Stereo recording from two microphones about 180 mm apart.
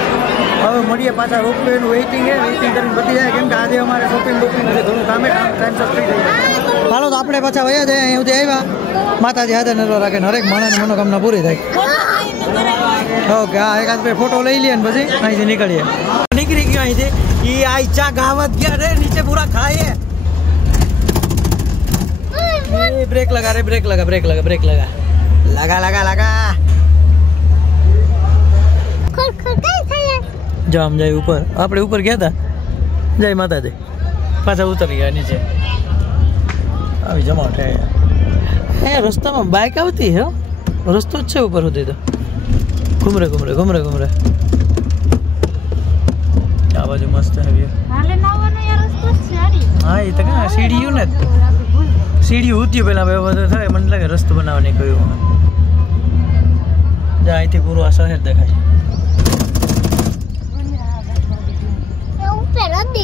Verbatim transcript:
હવે મળીએ પાછા રોપવેનું વેઇટિંગ છે, વેઇટિંગ કરીને બધી જાય કેમ કે આજે અમારે શોપિંગ બુકિંગ છે થોડું કામે કામ ટાઈમસર થઈ જાય. હાલો તો આપણે પાછા વયા જાય અહીંયા સુધી આવ્યા. માતાજી હાજર નજર રાખે ને હરેક માણસની મનોકામના પૂરી થાય. ઓકે હા એકાદ બે ફોટો લઈ લઈએ ને પછી અહીંથી નીકળીએ. નીકળી ગયો અહીંથી એ આ ચા ગાવત ગયા રે નીચે પૂરા ખાઈએ. ब्रेक लगा रे ब्रेक लगा ब्रेक लगा ब्रेक लगा लगा लगा लगा जो हम जाए ऊपर આપણે ऊपर ગયા હતા જય માતાજી પાછા ઉતરી ગયા નીચે આવી જમાવટ હે એ રસ્તામાં બાઇક આવતી હે રસ્તો જ છે ઉપર સુધી તો ઘુમરે ઘુમરે ઘુમરે ઘુમરે આ બાજુ મસ્ત હે વ્યૂ હાલે નાવાનો યાર રસ્તો છે આરી હા એ તો કા સીડીયું ને સીડી ઉત્યું પેલા બધું થાય મને લાગે રસ્તો બનાવવાની કહ્યું જા અહીંથી પૂરું આ શહેર દેખાય.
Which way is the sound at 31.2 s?
15° left (ahead or behind).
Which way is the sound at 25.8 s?
5° right (ahead or behind).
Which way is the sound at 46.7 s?
5° right (ahead or behind).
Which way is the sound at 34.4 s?
Centre (ahead or behind).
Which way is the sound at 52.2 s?
5° left (ahead or behind).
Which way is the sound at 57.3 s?
Centre (ahead or behind).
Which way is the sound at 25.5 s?
20° right (ahead or behind).